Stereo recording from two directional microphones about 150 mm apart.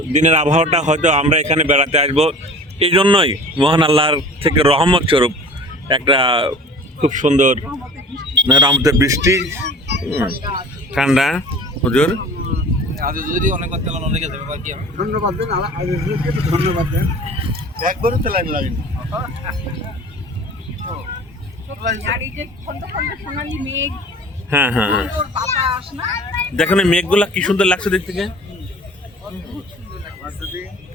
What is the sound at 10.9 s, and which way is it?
Speech, 5° right (ahead or behind).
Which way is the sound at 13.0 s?
70° right (ahead or behind).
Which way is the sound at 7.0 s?
55° right (ahead or behind).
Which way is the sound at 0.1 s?
50° right (ahead or behind).